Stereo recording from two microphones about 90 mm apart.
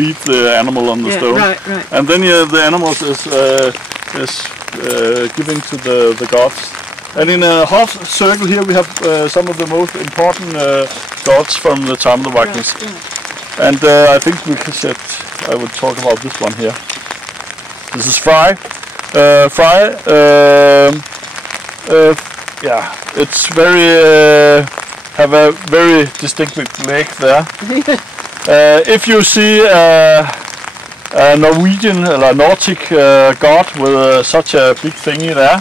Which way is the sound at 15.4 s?
5° right (ahead or behind).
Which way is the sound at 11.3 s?
10° right (ahead or behind).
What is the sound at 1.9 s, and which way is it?
Speech, 20° right (ahead or behind).